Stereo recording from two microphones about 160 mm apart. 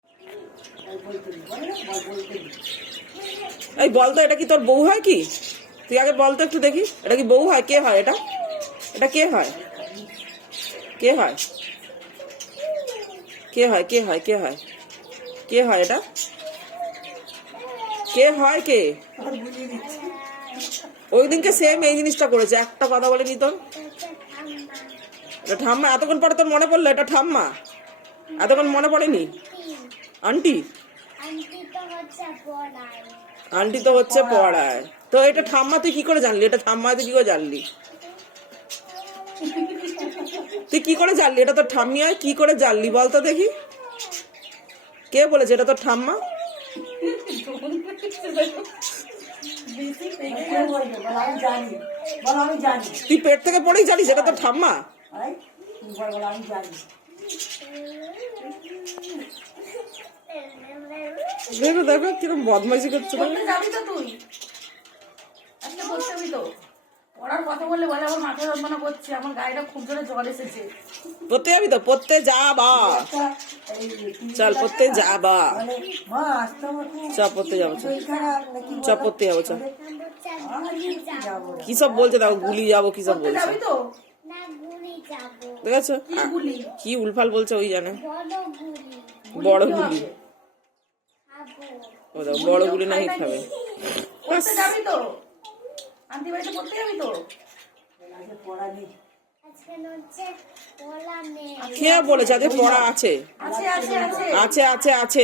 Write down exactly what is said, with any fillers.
এই বলতো, এটা কি তোর বউ হয় কি? তুই আগে বলতো একটু দেখি, এটা কি বউ হয়? কে হয় এটা? এটা কে হয়? কে হয়? কে হয়? কে হয়? কে হয়? কে হয় এটা? কে হয়? কে? ওই দিনকে সেম এই জিনিসটা করেছে, একটা কথা বলেনি তোর। এটা ঠাম্মা? এতক্ষণ পরে তোর মনে পড়লো এটা ঠাম্মা? এতক্ষণ মনে পড়েনি? আন্টি? আন্টি তো হচ্ছে পড়ায়। তো এটা ঠাম্মা তুই কি করে জানলি? এটা ঠাম্মা তুই কি করে জানলি? তুই কি করে জানলি এটা তোর ঠাম্মি হয়? কি করে জানলি বলতো দেখি? কে বলেছে এটা তোর ঠাম্মা? তুই পেট থেকে পড়েই জানিস এটা তোর ঠাম্মা? দেখো দেখো কিরকম বদমাইশি করছো। পড়তে যাবি তো? পড়তে যাবা? চল পড়তে যাবা, চ পড়তে যাবো, চ পড়তে যাবো, চ। কি সব বলছে দেখো, গুলি যাবো কি সব বলছে দেখেছো? কি উলফাল বলছে ওই জানে। বড় গুলি, বড় গুলি নাই খাবে। কে বলেছে আজকে পড়া আছে? আছে আছে আছে আছে।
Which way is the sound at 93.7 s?
55° right (ahead or behind).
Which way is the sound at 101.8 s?
50° right (ahead or behind).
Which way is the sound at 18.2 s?
55° right (ahead or behind).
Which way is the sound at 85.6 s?
45° right (ahead or behind).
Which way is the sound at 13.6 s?
55° right (ahead or behind).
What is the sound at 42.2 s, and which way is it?
A woman's voice, 55° right (ahead or behind).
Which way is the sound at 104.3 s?
50° right (ahead or behind).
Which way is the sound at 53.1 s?
45° right (ahead or behind).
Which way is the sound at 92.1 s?
50° right (ahead or behind).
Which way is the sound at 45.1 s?
55° right (ahead or behind).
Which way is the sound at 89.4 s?
50° right (ahead or behind).